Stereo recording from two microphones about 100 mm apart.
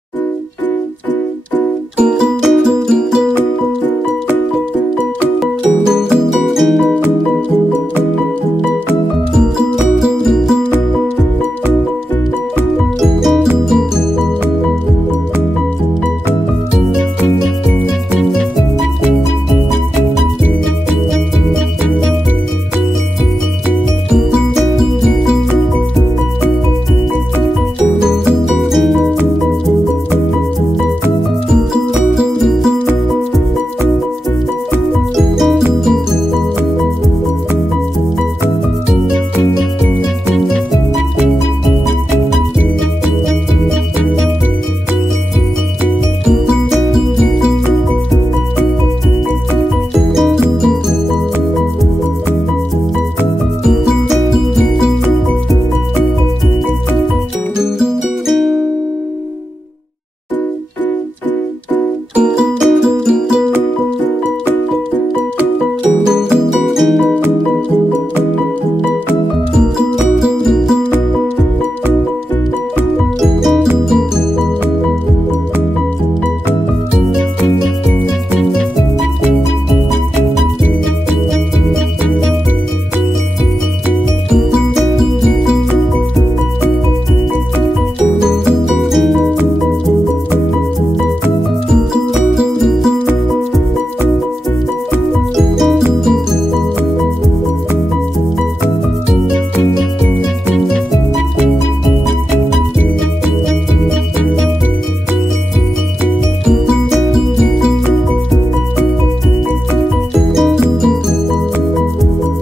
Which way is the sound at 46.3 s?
5° right (ahead or behind).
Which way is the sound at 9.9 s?
Centre (ahead or behind).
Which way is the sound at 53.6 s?
5° right (ahead or behind).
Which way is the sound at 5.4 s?
5° right (ahead or behind).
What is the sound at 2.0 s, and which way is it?
Music, 10° right (ahead or behind).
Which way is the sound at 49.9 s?
Centre (ahead or behind).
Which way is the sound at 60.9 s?
15° left (ahead or behind).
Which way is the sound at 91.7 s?
5° right (ahead or behind).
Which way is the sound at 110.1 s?
5° right (ahead or behind).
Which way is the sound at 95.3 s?
Centre (ahead or behind).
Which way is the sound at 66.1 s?
5° right (ahead or behind).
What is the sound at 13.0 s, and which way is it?
Music, centre (ahead or behind).